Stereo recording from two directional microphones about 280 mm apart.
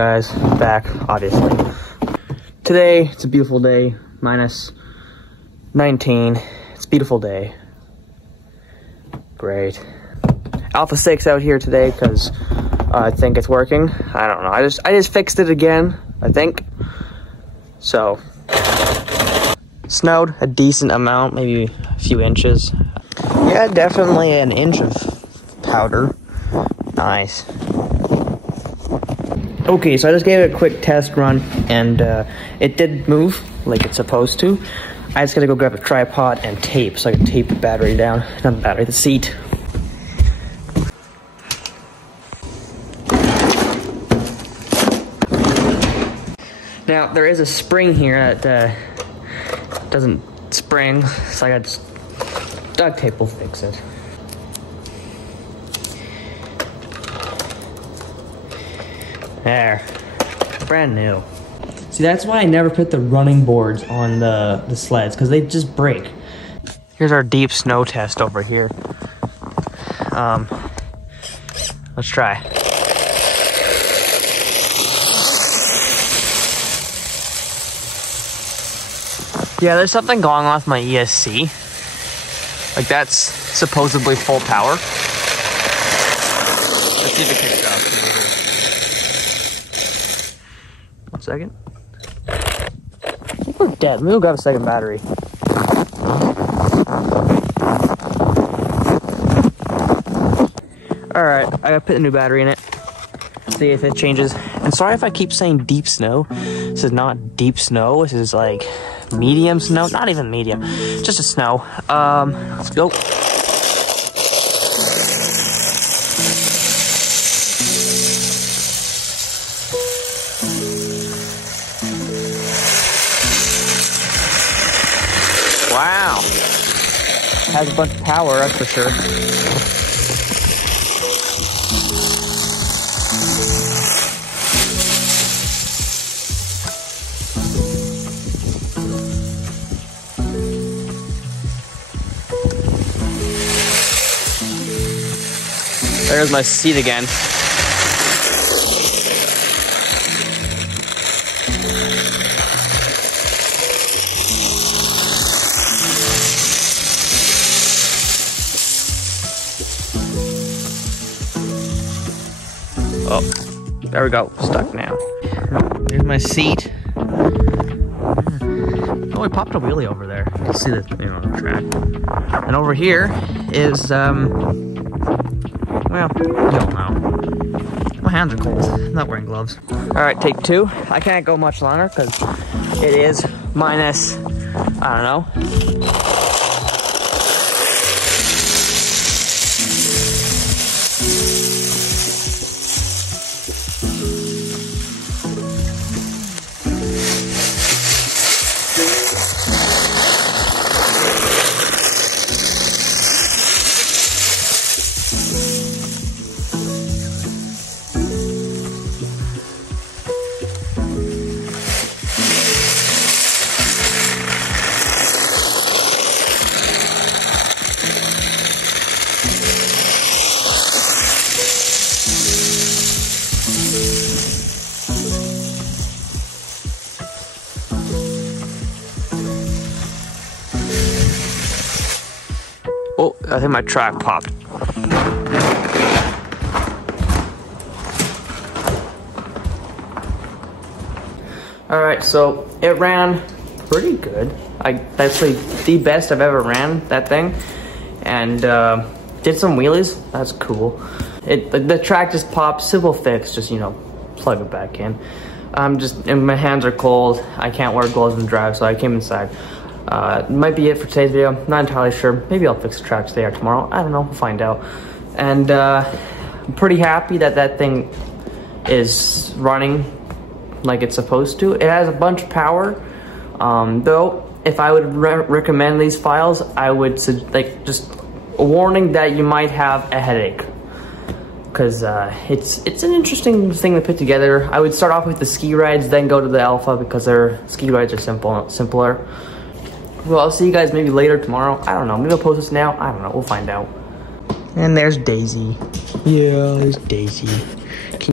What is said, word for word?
Guys, back, obviously. Today, it's a beautiful day, minus nineteen. It's a beautiful day. Great. Alpha six out here today because uh, I think it's working. I don't know. I just I just fixed it again, I think. So, snowed a decent amount, maybe a few inches. Yeah, definitely an inch of powder. Nice. Okay, so I just gave it a quick test run, and uh, it did move like it's supposed to. I just gotta go grab a tripod and tape so I can tape the battery down. Not the battery, the seat. Now, there is a spring here that uh, doesn't spring, so I got just duct tape will fix it. There, brand new. See, that's why I never put the running boards on the, the sleds, because they just break. Here's our deep snow test over here. Um, let's try. Yeah, there's something going on with my E S C. Like, that's supposedly full power. Let's see if it kicks out. One second. I think we're dead. Maybe we'll grab a second battery. Alright, I gotta put a new battery in it. See if it changes. And sorry if I keep saying deep snow. This is not deep snow. This is like medium snow. Not even medium. Just a snow. Um, let's go. Wow. Has a bunch of power, that's for sure. There's my seat again. Oh, there we go. Stuck now. Here's my seat. Oh, we popped a wheelie over there. You can see the you know, track. And over here is, um, well, you don't know. My hands are cold. I'm not wearing gloves. All right, take two. I can't go much longer because it is minus, I don't know. Oh, I think my track popped. Alright, so it ran pretty good. I that's like the best I've ever ran, that thing. And uh, did some wheelies. That's cool. It the track just popped, simple fix, just you know, plug it back in. I'm just and my hands are cold. I can't wear gloves and drive, so I came inside. Uh, might be it for today's video. Not entirely sure. Maybe I'll fix the track today or tomorrow. I don't know. We'll find out. And uh, I'm pretty happy that that thing is running like it's supposed to. It has a bunch of power. Um, though, if I would re recommend these files, I would like just a warning that you might have a headache. Because uh, it's it's an interesting thing to put together. I would start off with the ski rides, then go to the Alpha because their ski rides are simple, simpler. Well, I'll see you guys maybe later tomorrow. I don't know. Maybe I'll post this now. I don't know. We'll find out. And there's Daisy. Yeah, there's Daisy.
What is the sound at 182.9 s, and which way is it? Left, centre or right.
Speech, left.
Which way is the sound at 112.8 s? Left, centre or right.
Left.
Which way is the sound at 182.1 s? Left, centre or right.
Left.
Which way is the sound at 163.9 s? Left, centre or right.
Centre.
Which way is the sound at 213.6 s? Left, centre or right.
Centre.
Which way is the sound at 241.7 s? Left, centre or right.
Centre.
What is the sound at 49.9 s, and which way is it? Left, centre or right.
Speech, left.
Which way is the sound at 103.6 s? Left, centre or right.
Left.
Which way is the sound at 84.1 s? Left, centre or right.
Centre.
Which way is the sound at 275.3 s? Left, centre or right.
Centre.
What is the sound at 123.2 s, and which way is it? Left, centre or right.
Music, centre.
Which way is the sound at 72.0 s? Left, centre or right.
Centre.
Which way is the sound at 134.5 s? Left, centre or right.
Centre.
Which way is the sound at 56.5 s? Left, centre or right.
Centre.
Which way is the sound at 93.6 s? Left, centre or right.
Centre.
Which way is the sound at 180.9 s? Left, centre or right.
Left.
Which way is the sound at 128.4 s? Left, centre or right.
Left.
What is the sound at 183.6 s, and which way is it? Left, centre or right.
Speech, centre.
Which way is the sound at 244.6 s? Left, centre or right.
Centre.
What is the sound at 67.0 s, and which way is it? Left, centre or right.
Speech, centre.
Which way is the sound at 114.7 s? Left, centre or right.
Centre.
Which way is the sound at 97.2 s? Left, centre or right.
Centre.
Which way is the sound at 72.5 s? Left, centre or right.
Left.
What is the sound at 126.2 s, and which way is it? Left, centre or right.
Music, left.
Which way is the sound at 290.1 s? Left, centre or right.
Centre.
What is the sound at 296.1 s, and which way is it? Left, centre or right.
Speech, left.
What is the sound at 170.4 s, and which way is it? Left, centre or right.
Speech, centre.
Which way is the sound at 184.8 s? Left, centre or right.
Centre.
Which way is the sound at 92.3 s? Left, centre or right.
Centre.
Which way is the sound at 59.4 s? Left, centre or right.
Left.